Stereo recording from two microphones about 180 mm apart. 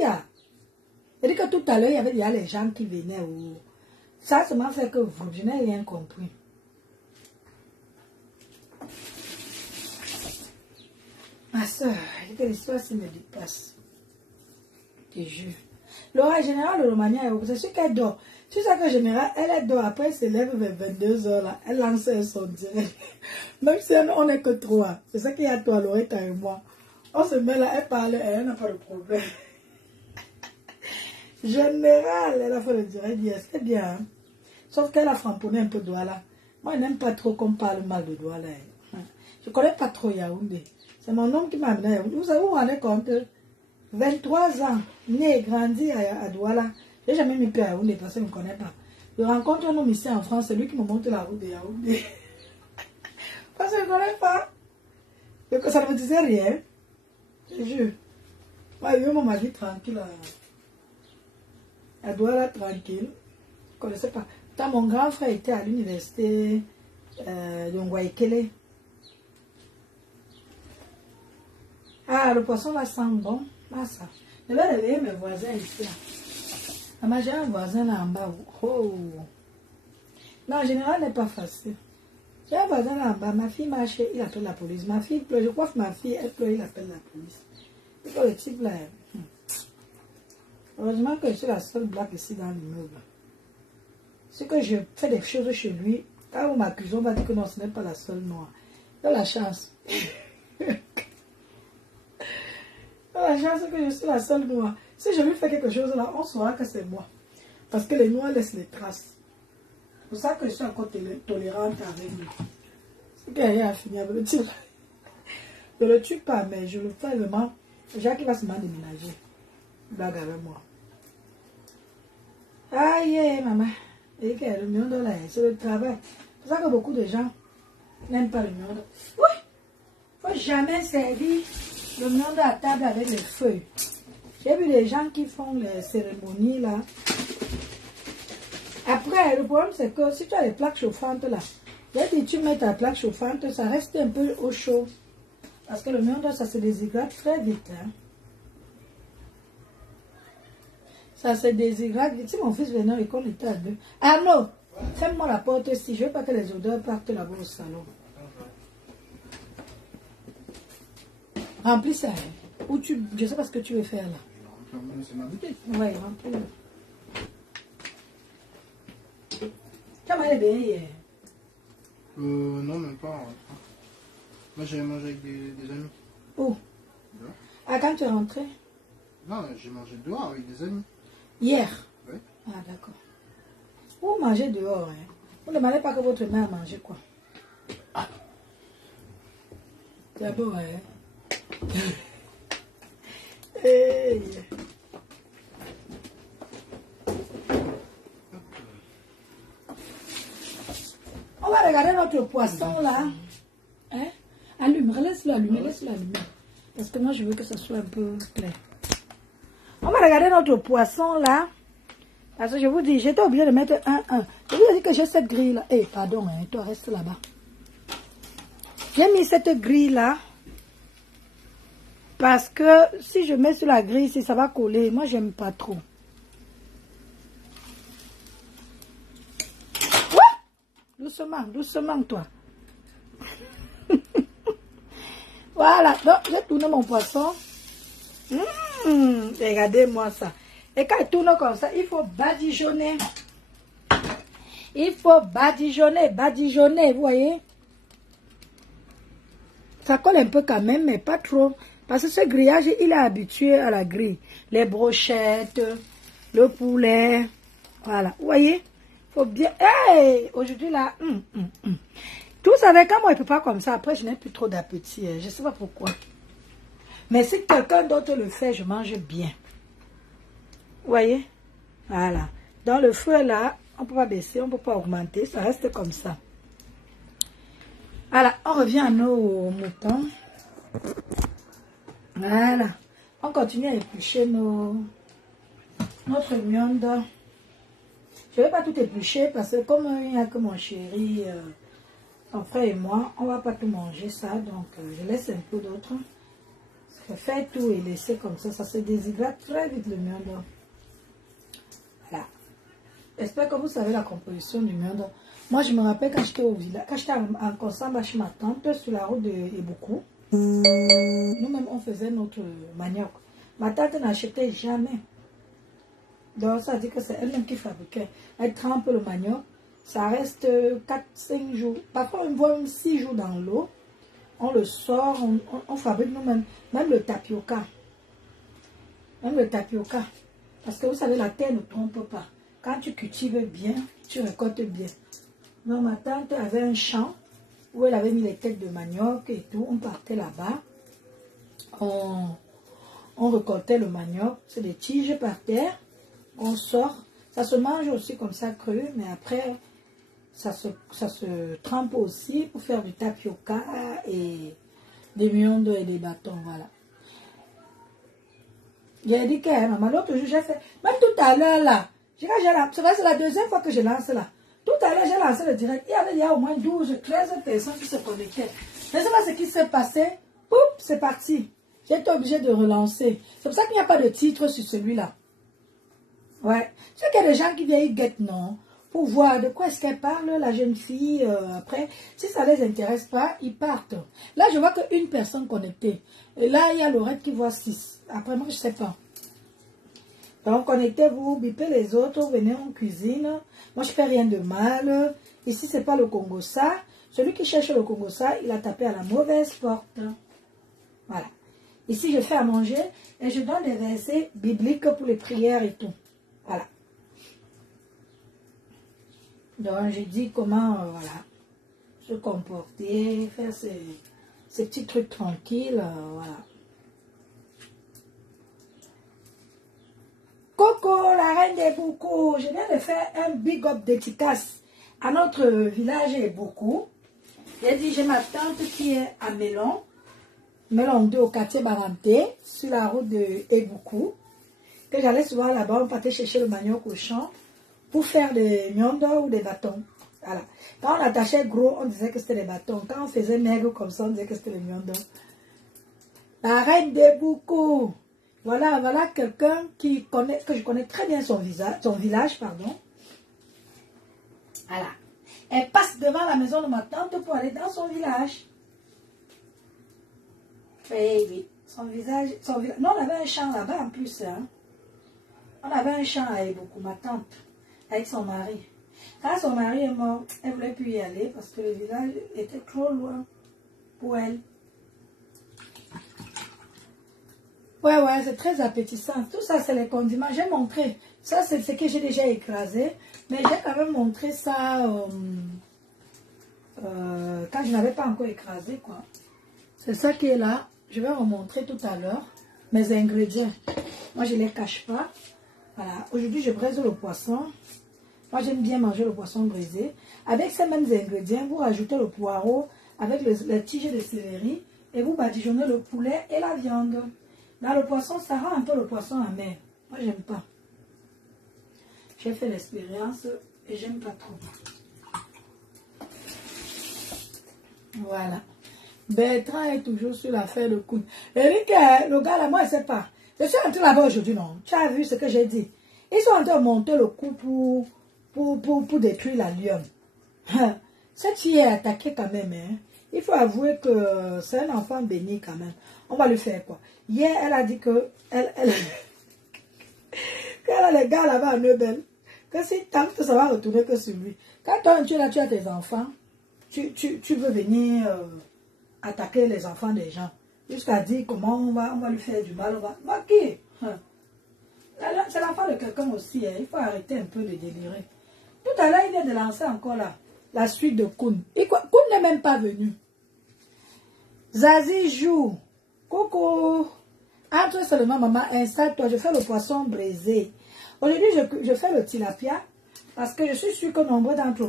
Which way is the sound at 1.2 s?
25° right (ahead or behind).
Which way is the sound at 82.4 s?
20° right (ahead or behind).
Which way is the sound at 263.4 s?
15° right (ahead or behind).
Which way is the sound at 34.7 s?
15° right (ahead or behind).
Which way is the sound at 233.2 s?
15° right (ahead or behind).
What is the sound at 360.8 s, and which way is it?
A woman's voice, 20° right (ahead or behind).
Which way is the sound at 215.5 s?
20° right (ahead or behind).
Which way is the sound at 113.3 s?
25° right (ahead or behind).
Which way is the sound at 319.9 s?
20° right (ahead or behind).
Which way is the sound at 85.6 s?
25° right (ahead or behind).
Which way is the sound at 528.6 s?
20° right (ahead or behind).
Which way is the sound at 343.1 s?
20° right (ahead or behind).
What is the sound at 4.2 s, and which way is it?
Speech, 20° right (ahead or behind).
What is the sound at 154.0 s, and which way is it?
A woman's voice, 25° right (ahead or behind).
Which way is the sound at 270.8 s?
Centre (ahead or behind).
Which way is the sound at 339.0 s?
20° right (ahead or behind).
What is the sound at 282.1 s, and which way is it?
Speech, 15° right (ahead or behind).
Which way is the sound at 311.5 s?
20° right (ahead or behind).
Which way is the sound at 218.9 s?
15° right (ahead or behind).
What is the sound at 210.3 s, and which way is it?
Speech, 5° right (ahead or behind).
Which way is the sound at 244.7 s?
Centre (ahead or behind).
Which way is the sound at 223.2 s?
15° right (ahead or behind).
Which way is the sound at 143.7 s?
25° right (ahead or behind).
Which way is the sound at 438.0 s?
25° right (ahead or behind).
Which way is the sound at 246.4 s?
25° right (ahead or behind).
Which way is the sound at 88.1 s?
20° right (ahead or behind).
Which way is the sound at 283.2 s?
5° right (ahead or behind).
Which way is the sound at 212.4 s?
5° right (ahead or behind).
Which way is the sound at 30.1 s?
20° right (ahead or behind).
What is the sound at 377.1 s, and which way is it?
A woman's voice, 25° right (ahead or behind).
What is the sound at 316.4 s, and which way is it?
Speech, 15° right (ahead or behind).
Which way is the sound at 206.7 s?
30° right (ahead or behind).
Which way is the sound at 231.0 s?
15° right (ahead or behind).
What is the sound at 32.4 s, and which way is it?
Speech, 15° right (ahead or behind).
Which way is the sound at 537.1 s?
20° right (ahead or behind).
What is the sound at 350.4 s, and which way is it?
Speech, 20° right (ahead or behind).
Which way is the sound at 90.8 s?
20° right (ahead or behind).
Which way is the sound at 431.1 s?
25° right (ahead or behind).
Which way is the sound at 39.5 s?
25° right (ahead or behind).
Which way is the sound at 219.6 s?
Centre (ahead or behind).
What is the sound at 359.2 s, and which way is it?
A woman's voice, 20° right (ahead or behind).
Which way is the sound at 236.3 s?
20° right (ahead or behind).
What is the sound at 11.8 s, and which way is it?
Speech, 20° right (ahead or behind).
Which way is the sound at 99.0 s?
25° right (ahead or behind).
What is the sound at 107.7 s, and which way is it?
Speech, 20° right (ahead or behind).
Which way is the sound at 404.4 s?
15° right (ahead or behind).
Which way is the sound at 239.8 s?
Centre (ahead or behind).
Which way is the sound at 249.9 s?
20° right (ahead or behind).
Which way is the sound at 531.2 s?
25° right (ahead or behind).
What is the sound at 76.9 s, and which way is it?
A woman's voice, 20° right (ahead or behind).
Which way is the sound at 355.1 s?
25° right (ahead or behind).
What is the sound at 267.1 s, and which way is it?
Speech, 20° left (ahead or behind).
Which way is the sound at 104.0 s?
25° right (ahead or behind).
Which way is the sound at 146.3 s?
20° right (ahead or behind).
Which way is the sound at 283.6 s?
15° right (ahead or behind).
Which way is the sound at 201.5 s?
20° right (ahead or behind).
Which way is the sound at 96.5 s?
20° right (ahead or behind).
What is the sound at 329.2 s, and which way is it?
A woman's voice, 25° right (ahead or behind).